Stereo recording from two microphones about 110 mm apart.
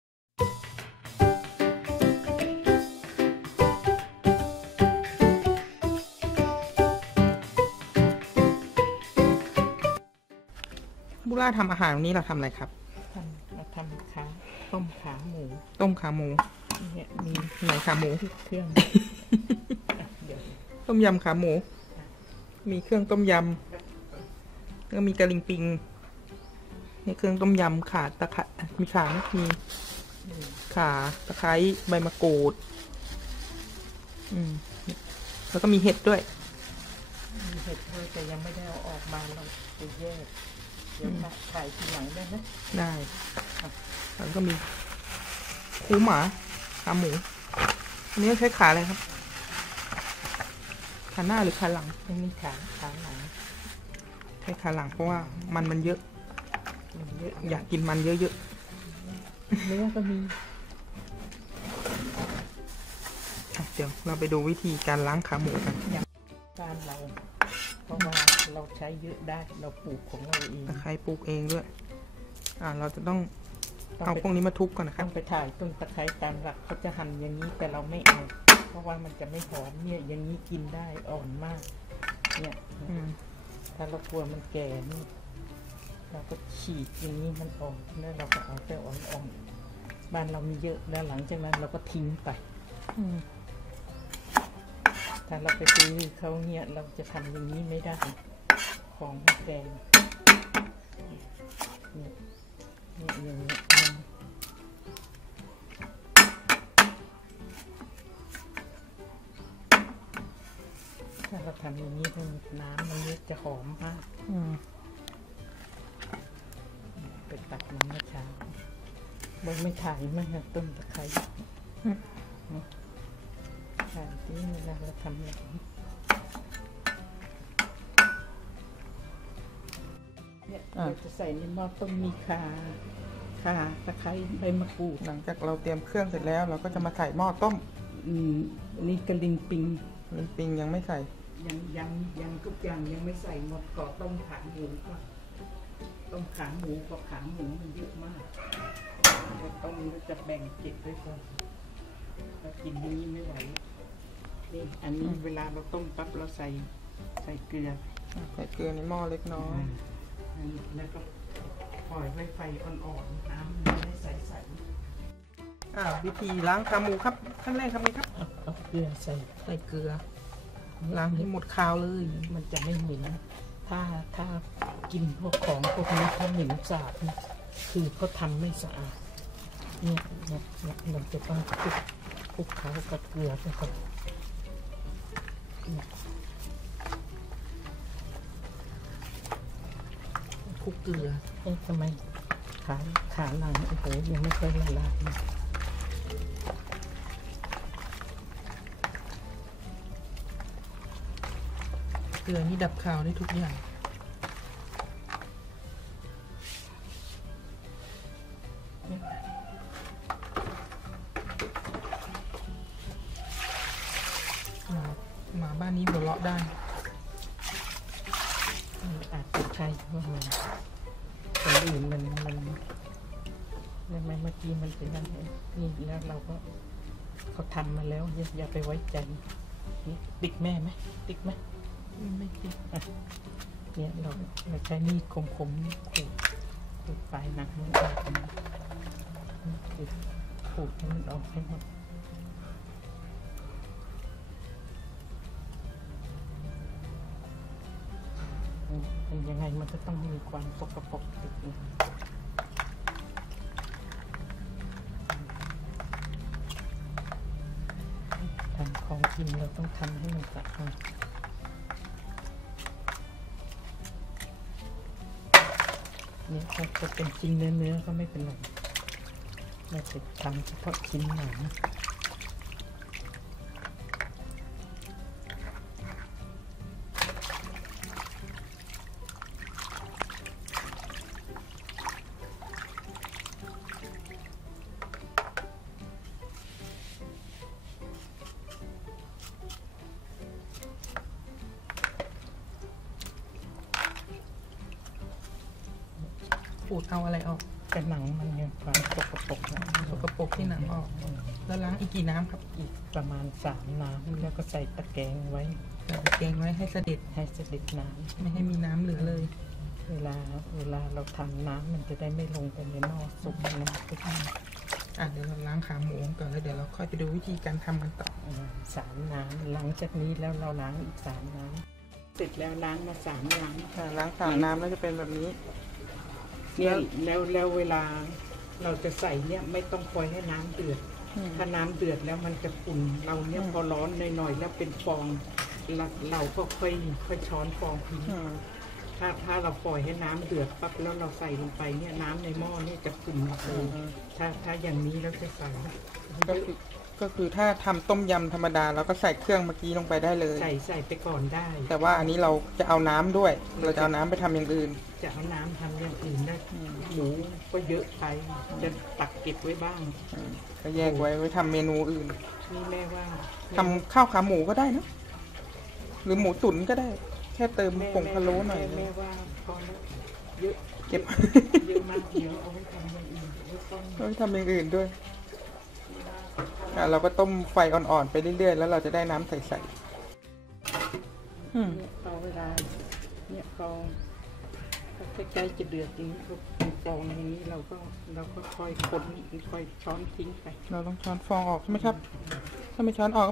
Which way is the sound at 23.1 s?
10° left (ahead or behind).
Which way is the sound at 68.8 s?
30° left (ahead or behind).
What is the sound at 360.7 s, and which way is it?
Speech, 5° left (ahead or behind).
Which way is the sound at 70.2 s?
Centre (ahead or behind).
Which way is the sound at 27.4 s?
10° left (ahead or behind).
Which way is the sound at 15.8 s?
10° left (ahead or behind).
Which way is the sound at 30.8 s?
15° left (ahead or behind).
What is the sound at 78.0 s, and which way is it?
Speech, centre (ahead or behind).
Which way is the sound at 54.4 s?
5° left (ahead or behind).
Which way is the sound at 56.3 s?
Centre (ahead or behind).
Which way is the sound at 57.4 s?
10° right (ahead or behind).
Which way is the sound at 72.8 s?
Centre (ahead or behind).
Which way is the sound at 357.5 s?
70° left (ahead or behind).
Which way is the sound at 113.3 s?
50° left (ahead or behind).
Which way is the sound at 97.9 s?
Centre (ahead or behind).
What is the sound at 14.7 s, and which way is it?
Speech, 50° left (ahead or behind).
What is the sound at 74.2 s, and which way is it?
Speech, 5° right (ahead or behind).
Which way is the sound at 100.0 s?
10° right (ahead or behind).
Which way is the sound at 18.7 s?
10° left (ahead or behind).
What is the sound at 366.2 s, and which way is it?
Speech, 5° left (ahead or behind).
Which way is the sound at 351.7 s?
Centre (ahead or behind).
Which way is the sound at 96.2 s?
40° left (ahead or behind).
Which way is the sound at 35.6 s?
5° left (ahead or behind).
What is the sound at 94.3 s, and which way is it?
Chopping, centre (ahead or behind).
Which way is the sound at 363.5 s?
5° left (ahead or behind).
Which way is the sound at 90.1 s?
40° left (ahead or behind).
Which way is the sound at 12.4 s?
20° left (ahead or behind).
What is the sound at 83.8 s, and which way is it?
Speech, 35° left (ahead or behind).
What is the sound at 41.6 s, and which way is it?
Speech, 40° right (ahead or behind).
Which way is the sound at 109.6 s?
Centre (ahead or behind).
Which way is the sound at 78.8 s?
30° left (ahead or behind).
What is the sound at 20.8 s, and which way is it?
Speech, 5° left (ahead or behind).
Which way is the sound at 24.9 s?
5° left (ahead or behind).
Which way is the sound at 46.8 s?
Centre (ahead or behind).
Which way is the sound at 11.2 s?
5° left (ahead or behind).